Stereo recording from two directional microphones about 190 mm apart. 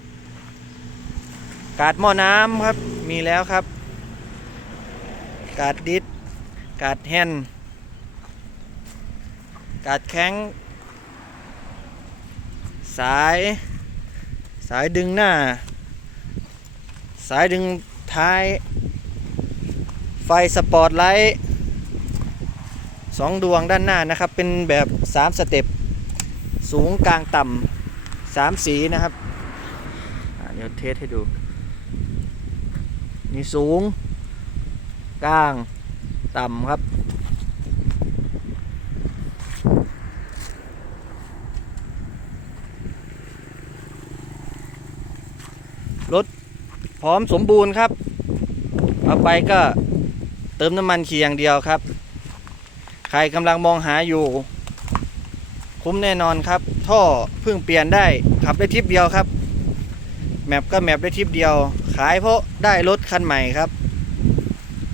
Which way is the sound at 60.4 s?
Centre (ahead or behind).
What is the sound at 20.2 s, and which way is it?
Speech, 10° right (ahead or behind).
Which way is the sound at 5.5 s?
Centre (ahead or behind).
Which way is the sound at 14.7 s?
5° left (ahead or behind).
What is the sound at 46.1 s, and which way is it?
Speech, centre (ahead or behind).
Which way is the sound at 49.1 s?
5° right (ahead or behind).